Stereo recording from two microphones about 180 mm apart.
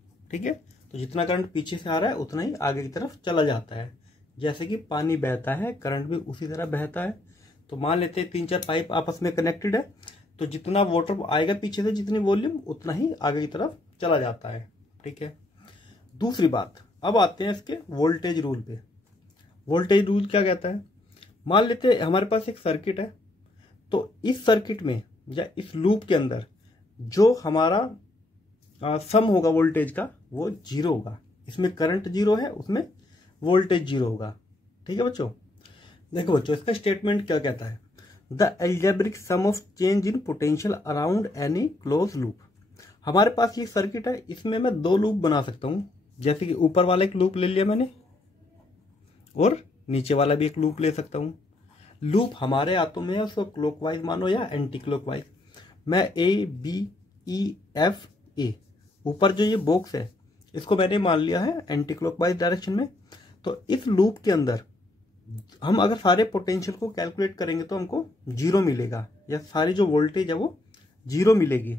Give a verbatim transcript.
ठीक है। तो जितना करंट पीछे से आ रहा है उतना ही आगे की तरफ चला जाता है। जैसे कि पानी बहता है, करंट भी उसी तरह बहता है। तो मान लेते हैं तीन चार पाइप आपस में कनेक्टेड है, तो जितना वाटर आएगा पीछे से, जितनी वॉल्यूम, उतना ही आगे की तरफ चला जाता है। ठीक है। दूसरी बात, अब आते हैं इसके वोल्टेज रूल पे। वोल्टेज रूल क्या कहता है? मान लेते हैं हमारे पास एक सर्किट है, तो इस सर्किट में या इस लूप के अंदर जो हमारा आ, सम होगा वोल्टेज का, वो जीरो होगा। इसमें करंट जीरो है, उसमें वोल्टेज जीरो होगा। ठीक है बच्चों। देखो बच्चों, इसका स्टेटमेंट क्या कहता है? The algebraic sum of change in potential around any close loop. हमारे पास ये सर्किट है, इसमें मैं दो लूप बना सकता हूं। जैसे कि ऊपर वाला एक लूप ले लिया मैंने और नीचे वाला भी एक लूप ले सकता हूं। लूप हमारे हाथों में है, उसको क्लॉकवाइज मानो या एंटी क्लॉकवाइज। मैं A B E F A, ऊपर जो ये बॉक्स है इसको मैंने मान लिया है एंटी क्लॉकवाइज डायरेक्शन में। तो इस लूप के अंदर हम अगर सारे पोटेंशियल को कैलकुलेट करेंगे तो हमको जीरो मिलेगा, या सारी जो वोल्टेज है वो जीरो मिलेगी।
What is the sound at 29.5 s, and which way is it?
Speech, 10° left (ahead or behind).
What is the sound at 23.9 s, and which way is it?
Speech, 25° left (ahead or behind).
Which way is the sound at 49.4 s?
35° left (ahead or behind).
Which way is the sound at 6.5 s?
10° left (ahead or behind).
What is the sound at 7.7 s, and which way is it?
Speech, 30° left (ahead or behind).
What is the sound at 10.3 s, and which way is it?
Speech, 35° left (ahead or behind).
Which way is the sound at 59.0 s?
25° left (ahead or behind).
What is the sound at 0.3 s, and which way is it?
Speech, 45° left (ahead or behind).